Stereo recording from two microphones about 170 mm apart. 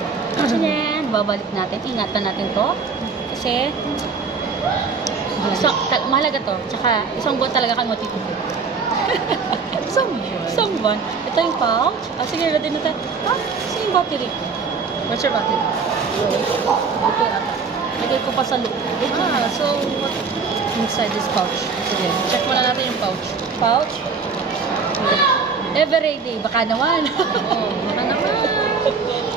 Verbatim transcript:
And babalik natin. Ingatan natin to. Kasi isang, mahalaga to. Tsaka isang buwan talaga kami matitipid. Isang buwan. Isang buwan. Ito yung pouch. Ah, sige, ready natin. Ah, kasi yung battery ko. What's your battery? Okay, ata. Lagay ko pa sa loob. Ah, so what inside this pouch? Sige, check muna natin yung pouch. Pouch? Every day. Baka naman. Oo, baka naman.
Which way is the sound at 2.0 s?
25° left (ahead or behind).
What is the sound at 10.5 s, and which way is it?
A woman's voice, 25° left (ahead or behind).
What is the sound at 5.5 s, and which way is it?
A woman's voice, 25° left (ahead or behind).